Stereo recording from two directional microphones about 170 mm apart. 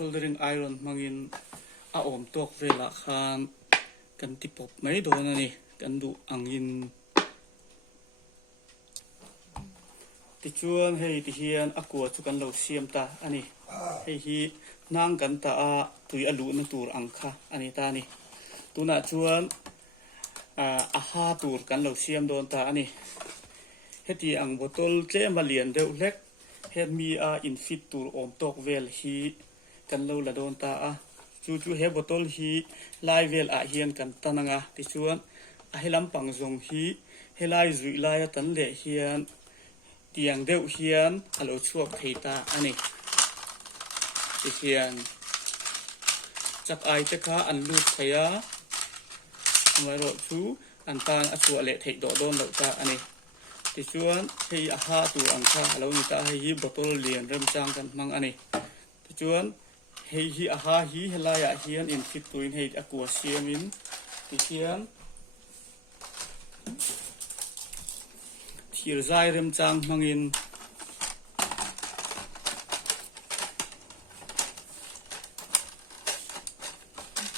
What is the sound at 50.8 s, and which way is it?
Speech, 70° left (ahead or behind).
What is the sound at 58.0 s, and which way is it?
Speech, 65° left (ahead or behind).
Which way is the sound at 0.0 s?
65° left (ahead or behind).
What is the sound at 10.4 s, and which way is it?
Speech, 50° left (ahead or behind).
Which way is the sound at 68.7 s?
60° left (ahead or behind).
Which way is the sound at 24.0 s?
65° left (ahead or behind).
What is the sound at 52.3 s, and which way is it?
Speech, 50° left (ahead or behind).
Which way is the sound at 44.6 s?
65° left (ahead or behind).